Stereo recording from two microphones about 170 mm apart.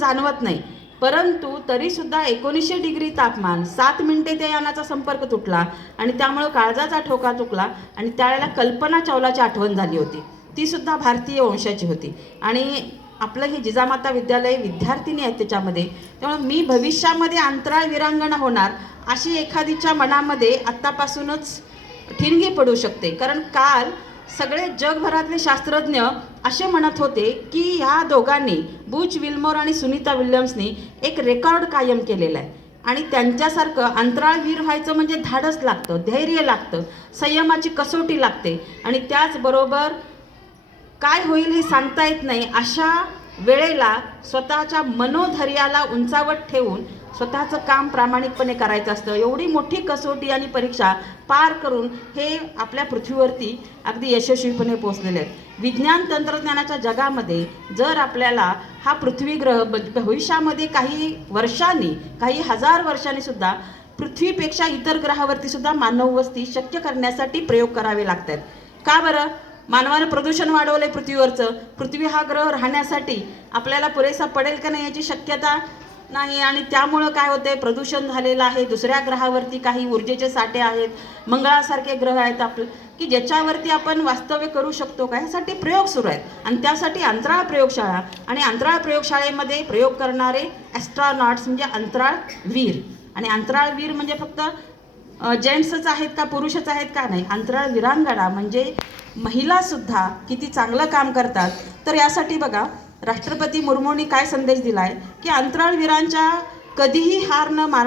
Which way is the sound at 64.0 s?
20° right (ahead or behind).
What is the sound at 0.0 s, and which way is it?
A woman's voice, 20° right (ahead or behind).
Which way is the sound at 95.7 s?
20° right (ahead or behind).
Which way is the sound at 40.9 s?
20° right (ahead or behind).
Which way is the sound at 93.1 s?
15° right (ahead or behind).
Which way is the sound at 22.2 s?
20° right (ahead or behind).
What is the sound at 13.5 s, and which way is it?
A woman's voice, 45° right (ahead or behind).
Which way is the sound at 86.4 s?
15° right (ahead or behind).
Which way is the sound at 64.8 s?
20° right (ahead or behind).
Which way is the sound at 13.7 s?
20° right (ahead or behind).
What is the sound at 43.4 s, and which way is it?
A woman's voice, 20° right (ahead or behind).